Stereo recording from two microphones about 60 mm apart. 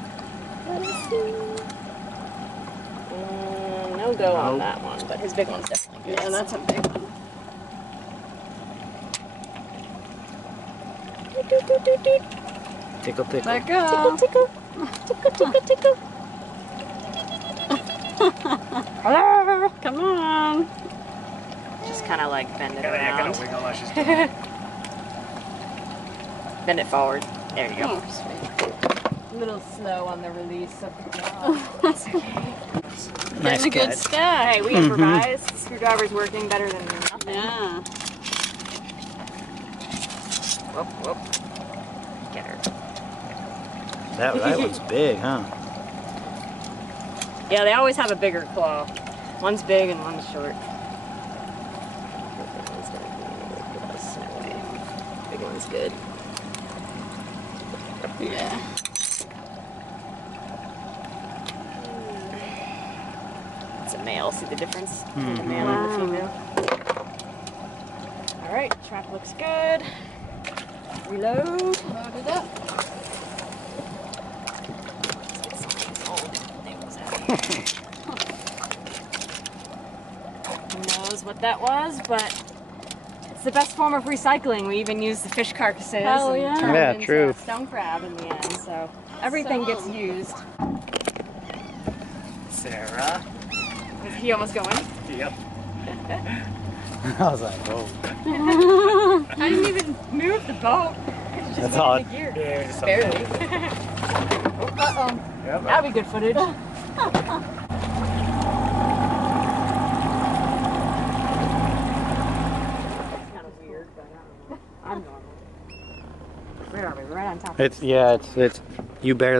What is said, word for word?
Mm, no go on that one, but his big one's definitely good. Yeah, that's a big one. Tickle, tickle. Let go. Tickle, tickle. Tickle, tickle, tickle. Come on. Just kind of like bend it yeah, around. Yeah, wiggle, just bend it forward. There you go. Oh, sweet. A little slow on the release of the dog. Oh, that's okay. Nice Getting a good step. Hey, we mm-hmm. improvised. The screwdriver's working better than nothing. Yeah. Whoop, whoop. Get her. That, that one's big, huh? Yeah, they always have a bigger claw. One's big and one's short. Big one's good. Yeah. It's a male. See the difference between mm-hmm. the male wow. and the female? Alright, trap looks good. Reload. Load it up. Who knows what that was, but it's the best form of recycling. We even use the fish carcasses Hell and yeah. turn yeah, it into true. a stone crab in the end, so everything so. gets used. Sarah. Is he almost going? Yep. I was like, whoa. I didn't even move the boat. It's just in the gear. Yeah, just barely. Uh-oh. Yep. That'd be good footage. I'm normal. Where are we? We're right on top. It's yeah. It's it's you barely.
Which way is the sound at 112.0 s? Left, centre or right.
Left.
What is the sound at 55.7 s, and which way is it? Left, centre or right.
Speech, left.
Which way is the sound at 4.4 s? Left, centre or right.
Left.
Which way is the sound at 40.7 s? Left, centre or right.
Left.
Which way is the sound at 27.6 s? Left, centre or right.
Left.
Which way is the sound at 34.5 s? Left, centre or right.
Centre.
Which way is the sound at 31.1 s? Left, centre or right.
Left.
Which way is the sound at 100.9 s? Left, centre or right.
Left.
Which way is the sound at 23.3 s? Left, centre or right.
Left.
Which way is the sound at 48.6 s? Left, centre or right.
Left.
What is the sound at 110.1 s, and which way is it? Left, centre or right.
Vehicle, centre.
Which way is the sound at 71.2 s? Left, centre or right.
Centre.